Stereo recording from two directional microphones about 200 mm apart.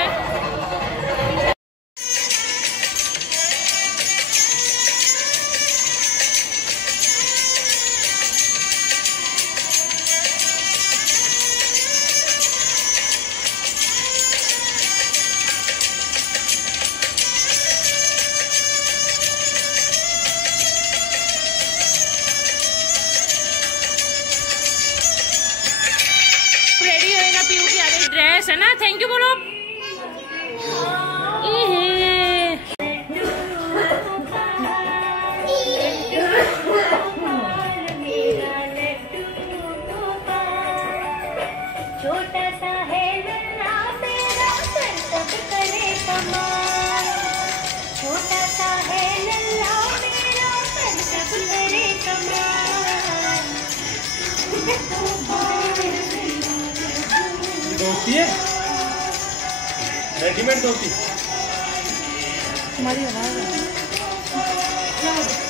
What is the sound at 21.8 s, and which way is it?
Music, 50° left (ahead or behind).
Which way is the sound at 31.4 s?
5° right (ahead or behind).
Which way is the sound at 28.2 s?
10° right (ahead or behind).